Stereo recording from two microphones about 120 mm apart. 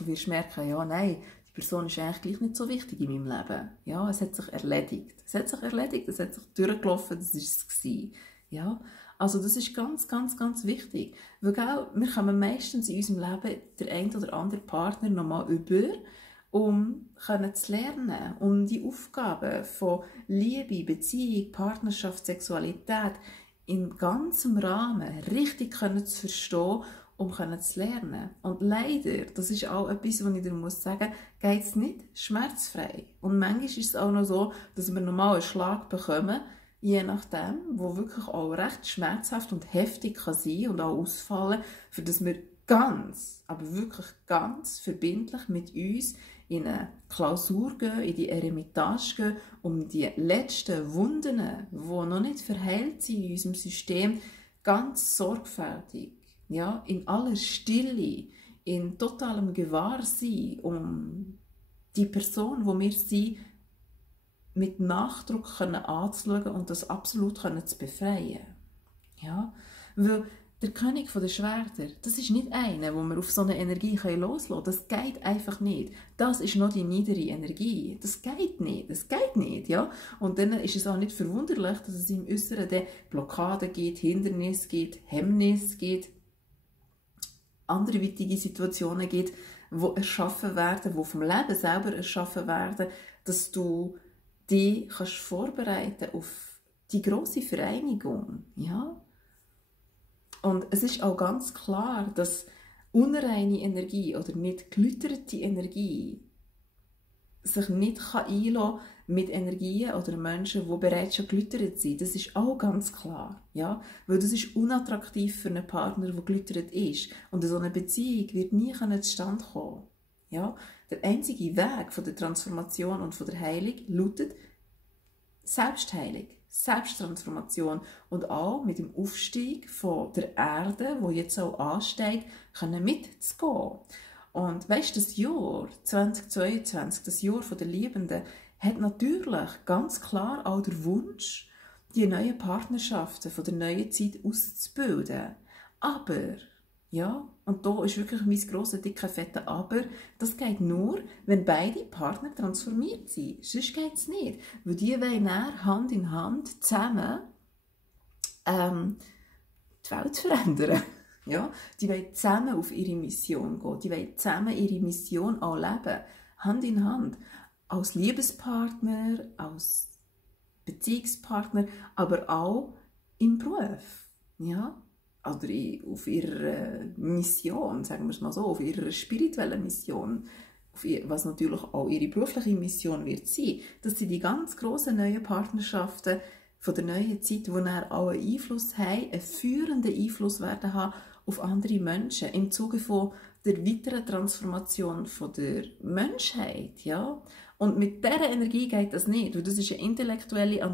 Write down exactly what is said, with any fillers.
du wirst merken, ja, nein, die Person ist eigentlich gleich nicht so wichtig in meinem Leben. Ja, es hat sich erledigt. Es hat sich erledigt, es hat sich durchgelaufen, das war es. Ja, also das ist ganz, ganz, ganz wichtig. Weil gell, wir kommen meistens in unserem Leben der ein oder andere Partner nochmal über, um zu lernen, um die Aufgaben von Liebe, Beziehung, Partnerschaft, Sexualität in ganzem Rahmen richtig zu verstehen, um zu lernen. Und leider, das ist auch etwas, was ich dir muss sagen, geht es nicht schmerzfrei. Und manchmal ist es auch noch so, dass wir normal einen Schlag bekommen, je nachdem, wo wirklich auch recht schmerzhaft und heftig kann sein und auch ausfallen, für dass wir ganz, aber wirklich ganz verbindlich mit uns in eine Klausur gehen, in die Eremitage gehen, um die letzten Wunden, die noch nicht verheilt sind in unserem System, ganz sorgfältig, ja, in aller Stille, in totalem Gewahrsein, um die Person, wo wir sind, mit Nachdruck können anzuschauen und das absolut können zu befreien. Ja, weil der König der Schwerter, das ist nicht einer, wo wir auf so eine Energie loslassen können. Das geht einfach nicht. Das ist noch die niedere Energie. Das geht nicht. Das geht nicht, ja. Und dann ist es auch nicht verwunderlich, dass es im Äußeren Blockaden gibt, Hindernisse gibt, Hemmnisse gibt, andere wichtige Situationen gibt, die erschaffen werden, die vom Leben selber erschaffen werden, dass du dich kannst vorbereiten auf die grosse Vereinigung, ja. Und es ist auch ganz klar, dass unreine Energie oder nicht geläuterte Energie sich nicht einlassen kann mit Energien oder Menschen, die bereits schon geläutert sind. Das ist auch ganz klar. Ja? Weil das ist unattraktiv für einen Partner, der geläutert ist. Und so eine Beziehung wird nie zustande kommen. Ja? Der einzige Weg von der Transformation und von der Heilung lautet Selbstheilung. Selbsttransformation und auch mit dem Aufstieg von der Erde, wo jetzt auch ansteht, können mitzugehen. Und weisst, das Jahr zweitausendzweiundzwanzig, das Jahr der Liebenden, hat natürlich ganz klar auch den Wunsch, die neuen Partnerschaften von der neuen Zeit auszubilden. Aber, ja, und da ist wirklich mein grosses, dicke, fette Aber, das geht nur, wenn beide Partner transformiert sind. Sonst geht es nicht. Weil die wollen dann Hand in Hand zusammen ähm, die Welt verändern. Ja? Die wollen zusammen auf ihre Mission gehen. Die wollen zusammen ihre Mission auch leben. Hand in Hand. Als Liebespartner, als Beziehungspartner, aber auch im Beruf. Ja? Oder auf ihrer Mission, sagen wir es mal so, auf ihrer spirituellen Mission, auf ihr, was natürlich auch ihre berufliche Mission wird sein, dass sie die ganz grossen neuen Partnerschaften von der neuen Zeit, die dann auch einen Einfluss haben, einen führenden Einfluss werden haben auf andere Menschen, im Zuge von der weiteren Transformation von der Menschheit. Ja? Und mit dieser Energie geht das nicht, weil das ist eine intellektuelle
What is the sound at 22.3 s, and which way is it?
A woman's voice, 30° left (ahead or behind).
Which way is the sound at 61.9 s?
30° left (ahead or behind).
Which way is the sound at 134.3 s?
35° left (ahead or behind).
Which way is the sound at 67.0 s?
35° left (ahead or behind).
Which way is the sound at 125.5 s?
30° left (ahead or behind).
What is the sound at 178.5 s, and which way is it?
Speech, 30° left (ahead or behind).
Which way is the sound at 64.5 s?
35° left (ahead or behind).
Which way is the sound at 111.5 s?
30° left (ahead or behind).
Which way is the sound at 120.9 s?
30° left (ahead or behind).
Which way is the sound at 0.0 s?
30° left (ahead or behind).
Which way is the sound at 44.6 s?
30° left (ahead or behind).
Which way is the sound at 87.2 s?
30° left (ahead or behind).